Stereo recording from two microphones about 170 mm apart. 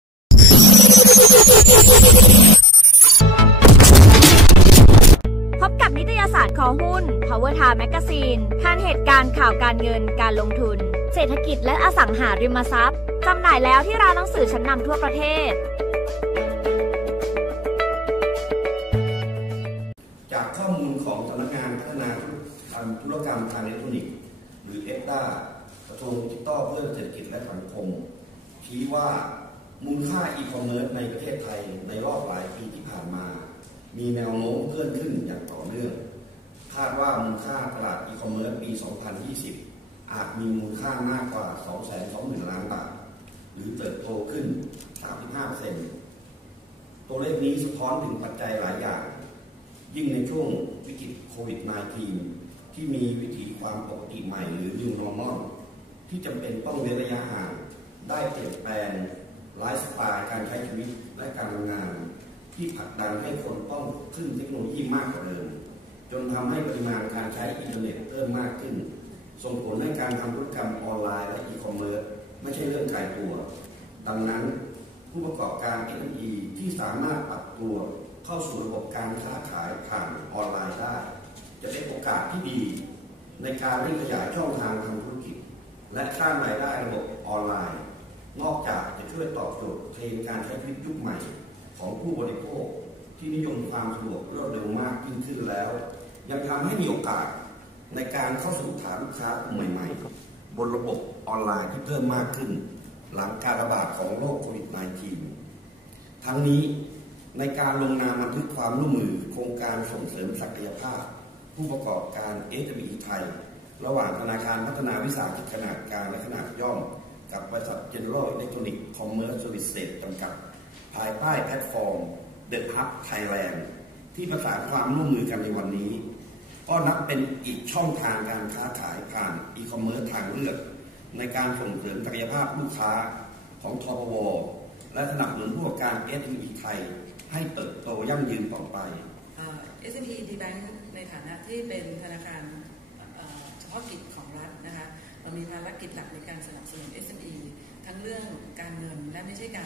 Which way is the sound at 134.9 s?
55° right (ahead or behind).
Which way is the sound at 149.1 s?
55° right (ahead or behind).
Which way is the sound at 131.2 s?
55° right (ahead or behind).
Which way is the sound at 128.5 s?
55° right (ahead or behind).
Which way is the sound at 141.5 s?
55° right (ahead or behind).